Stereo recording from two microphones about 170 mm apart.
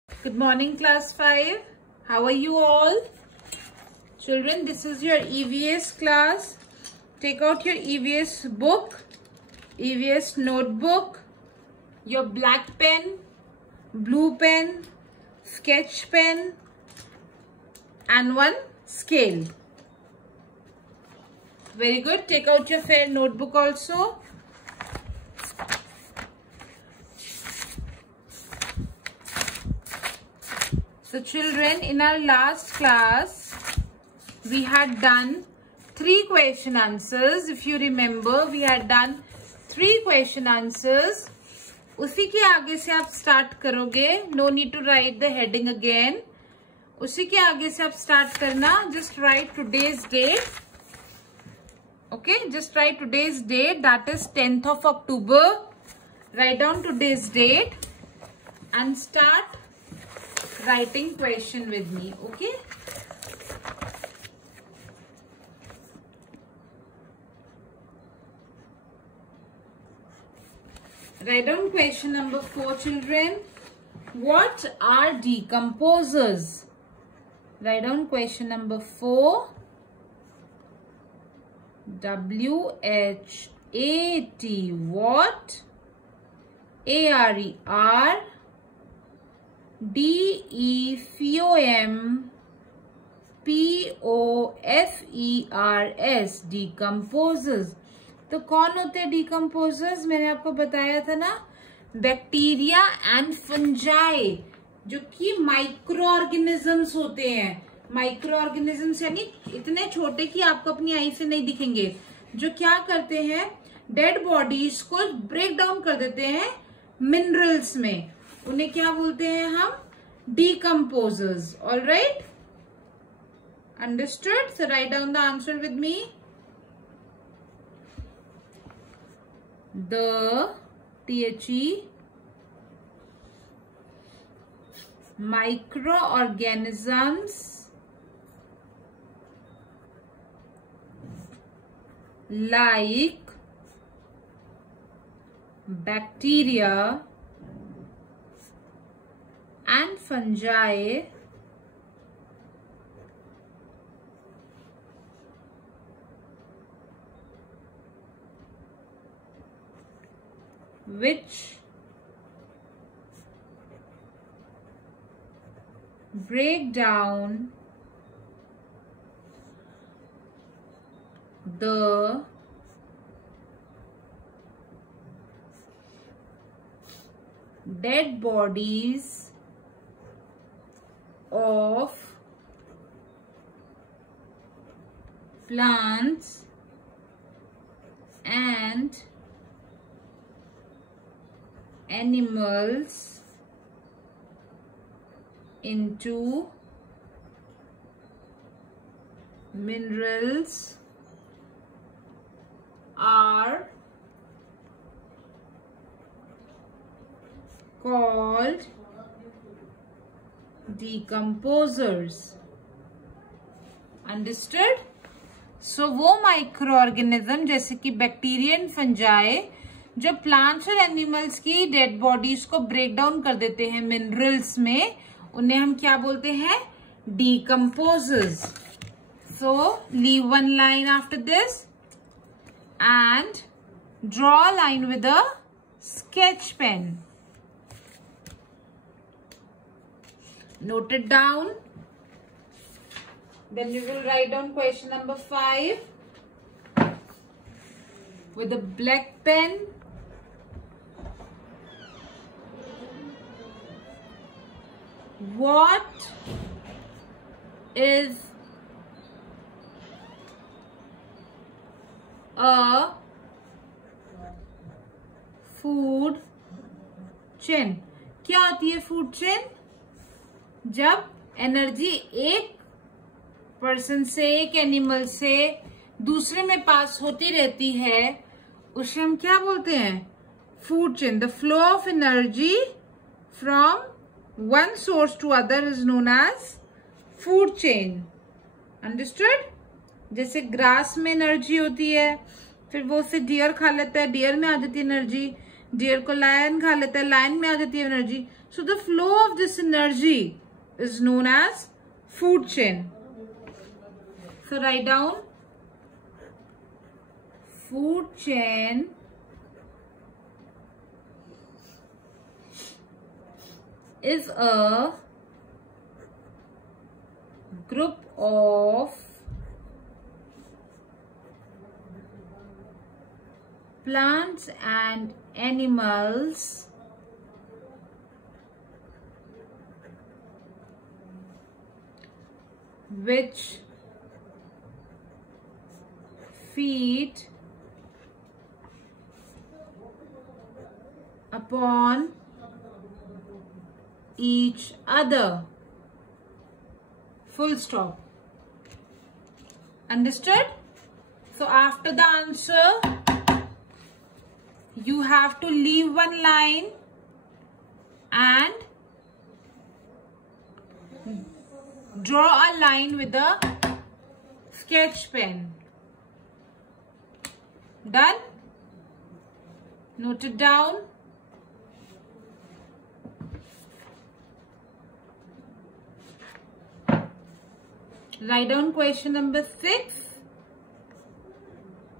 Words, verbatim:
Good morning, class five. How are you all? Children, this is your E V S class. Take out your E V S book, E V S notebook, your black pen, blue pen, sketch pen, and one scale. Very good. Take out your fair notebook also. So children, in our last class, we had done three question answers. If you remember, we had done three question answers. उसी के आगे से आप start करोगे. No need to write the heading again. उसी के आगे से आप start करना. Just write today's date. Okay, just write today's date, that is tenth of October. Write down today's date and start writing question with me. Okay. Write down question number four, children. What are decomposers? Write down question number four. W H A T, what? A R E R. D E F O M. P O F E R S, decomposers. तो कौन होते हैं decomposers? मैंने आपको बताया था ना, bacteria and fungi, जो कि माइक्रो ऑर्गेनिजम्स होते हैं. माइक्रो ऑर्गेनिजम्स यानी इतने छोटे कि आपको अपनी आई से नहीं दिखेंगे, जो क्या करते हैं, डेड बॉडीज को ब्रेक डाउन कर देते हैं मिनरल्स में. उन्हें क्या बोलते हैं हम? Decomposers. All right, understood? So write down the answer with me. The T H E microorganisms like bacteria and fungi which break down the dead bodies of plants and animals into minerals are called decomposers. Understood? So वो micro organism जैसे कि Bactrian fungi जो plants और animals की dead bodies को break down कर देते हैं मिनरल्स में, उन्हें हम क्या बोलते हैं? Decomposers. So leave one line after this and draw a line with a sketch pen. Note it down. Then we will write down question number five with a black pen. What is a food chain? क्या होती है food chain? जब energy एक person से, एक animal से दूसरे में पास होती रहती है, उसे हम क्या बोलते हैं? Food chain. The flow of energy from one source to other is known as food chain. Understood? जैसे ग्रास में एनर्जी होती है, फिर वो उसे डियर खा लेता है, डियर में आ जाती है एनर्जी, डियर को लायन खा लेता है, लायन में आ जाती है energy. So the flow of this energy is known as food chain. So write down food chain is a group of plants and animals which feed upon each other. Full stop. Understood? So after the answer, you have to leave one line and draw a line with a sketch pen. Done? Note it down. Write down question number six.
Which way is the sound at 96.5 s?
10° left (ahead or behind).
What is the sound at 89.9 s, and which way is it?
A woman's voice, 10° left (ahead or behind).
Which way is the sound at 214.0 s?
10° left (ahead or behind).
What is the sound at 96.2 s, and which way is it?
A woman's voice, 35° left (ahead or behind).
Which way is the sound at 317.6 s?
10° left (ahead or behind).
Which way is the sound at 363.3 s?
35° left (ahead or behind).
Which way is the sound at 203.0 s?
35° right (ahead or behind).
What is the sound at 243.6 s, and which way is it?
A woman's voice, 10° left (ahead or behind).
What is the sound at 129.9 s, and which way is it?
A woman's voice, 10° left (ahead or behind).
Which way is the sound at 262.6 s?
10° left (ahead or behind).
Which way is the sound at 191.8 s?
10° left (ahead or behind).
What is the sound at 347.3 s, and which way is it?
Speech, 10° left (ahead or behind).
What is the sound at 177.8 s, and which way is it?
A woman's voice, 10° left (ahead or behind).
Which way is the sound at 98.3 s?
10° left (ahead or behind).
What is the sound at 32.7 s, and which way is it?
A woman's voice, 15° left (ahead or behind).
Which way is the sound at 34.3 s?
15° left (ahead or behind).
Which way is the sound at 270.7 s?
10° left (ahead or behind).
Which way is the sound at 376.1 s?
10° left (ahead or behind).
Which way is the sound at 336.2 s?
10° left (ahead or behind).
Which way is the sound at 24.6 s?
10° left (ahead or behind).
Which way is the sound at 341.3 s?
10° left (ahead or behind).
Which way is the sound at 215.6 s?
10° left (ahead or behind).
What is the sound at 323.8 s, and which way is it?
A woman's voice, 10° left (ahead or behind).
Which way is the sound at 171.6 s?
10° left (ahead or behind).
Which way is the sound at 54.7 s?
15° left (ahead or behind).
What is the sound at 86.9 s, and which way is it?
A woman's voice, 10° left (ahead or behind).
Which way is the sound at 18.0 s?
10° left (ahead or behind).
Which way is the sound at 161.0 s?
10° left (ahead or behind).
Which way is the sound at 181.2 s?
10° left (ahead or behind).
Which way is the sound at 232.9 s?
10° left (ahead or behind).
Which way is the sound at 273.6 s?
10° left (ahead or behind).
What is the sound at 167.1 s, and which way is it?
Speech, 10° left (ahead or behind).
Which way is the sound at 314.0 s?
10° left (ahead or behind).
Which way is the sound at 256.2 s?
35° left (ahead or behind).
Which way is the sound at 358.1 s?
10° left (ahead or behind).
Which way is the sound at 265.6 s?
10° left (ahead or behind).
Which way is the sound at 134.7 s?
10° left (ahead or behind).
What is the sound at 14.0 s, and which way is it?
A woman's voice, 10° left (ahead or behind).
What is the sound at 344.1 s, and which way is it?
Speech, 10° left (ahead or behind).